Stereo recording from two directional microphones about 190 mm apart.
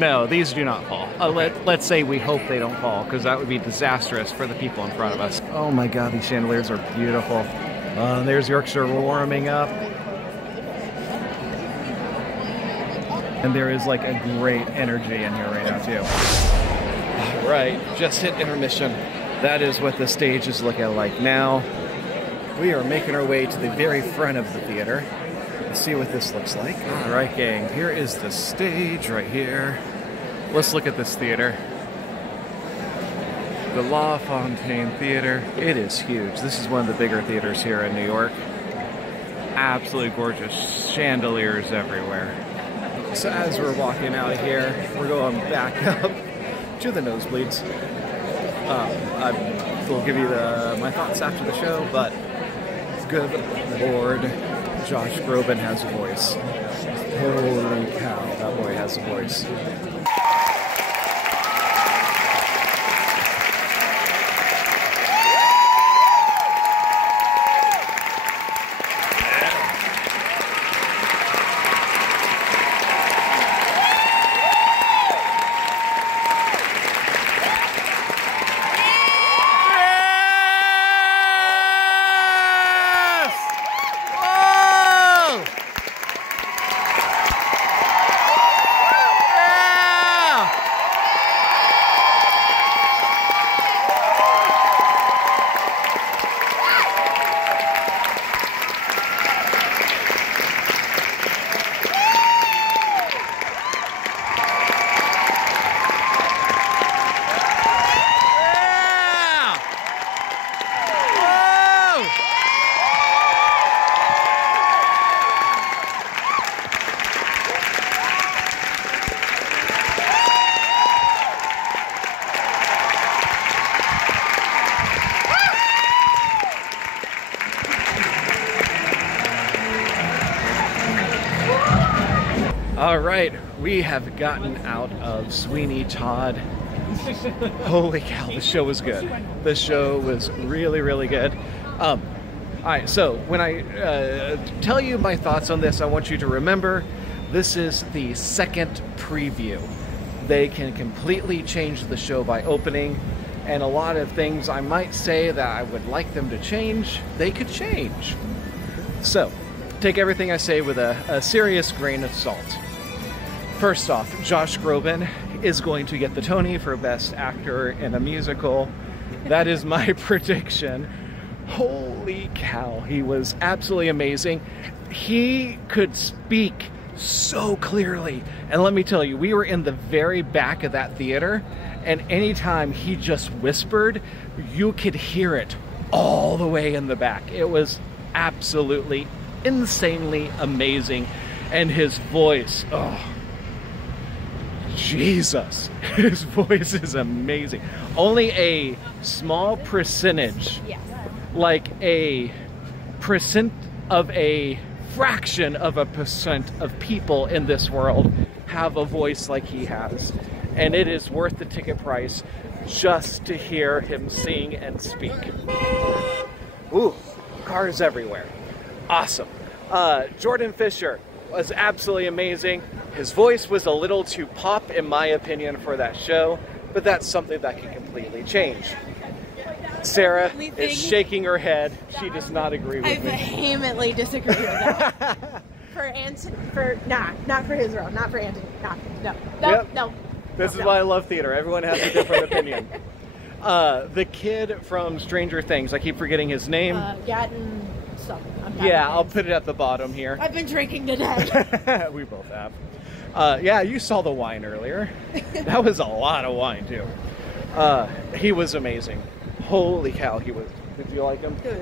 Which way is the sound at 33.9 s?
10° right (ahead or behind).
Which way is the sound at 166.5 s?
10° right (ahead or behind).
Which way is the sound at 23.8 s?
10° right (ahead or behind).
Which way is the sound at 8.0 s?
Centre (ahead or behind).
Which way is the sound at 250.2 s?
45° right (ahead or behind).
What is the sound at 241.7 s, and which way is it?
Speech, 10° right (ahead or behind).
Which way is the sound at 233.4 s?
20° right (ahead or behind).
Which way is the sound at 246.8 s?
30° right (ahead or behind).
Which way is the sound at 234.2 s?
15° left (ahead or behind).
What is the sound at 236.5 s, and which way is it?
Speech, 10° right (ahead or behind).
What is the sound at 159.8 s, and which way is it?
Speech, 5° right (ahead or behind).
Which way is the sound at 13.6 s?
15° right (ahead or behind).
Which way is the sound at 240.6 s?
10° left (ahead or behind).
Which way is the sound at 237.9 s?
20° right (ahead or behind).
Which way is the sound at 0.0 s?
Centre (ahead or behind).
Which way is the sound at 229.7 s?
15° right (ahead or behind).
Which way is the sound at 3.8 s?
5° right (ahead or behind).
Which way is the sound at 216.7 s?
10° right (ahead or behind).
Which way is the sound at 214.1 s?
10° right (ahead or behind).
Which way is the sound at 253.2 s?
Centre (ahead or behind).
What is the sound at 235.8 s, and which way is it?
A woman's voice, 25° right (ahead or behind).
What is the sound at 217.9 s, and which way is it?
Speech, 5° right (ahead or behind).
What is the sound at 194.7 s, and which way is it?
Speech, 10° right (ahead or behind).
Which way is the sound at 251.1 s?
15° left (ahead or behind).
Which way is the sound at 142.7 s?
10° right (ahead or behind).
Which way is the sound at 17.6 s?
5° right (ahead or behind).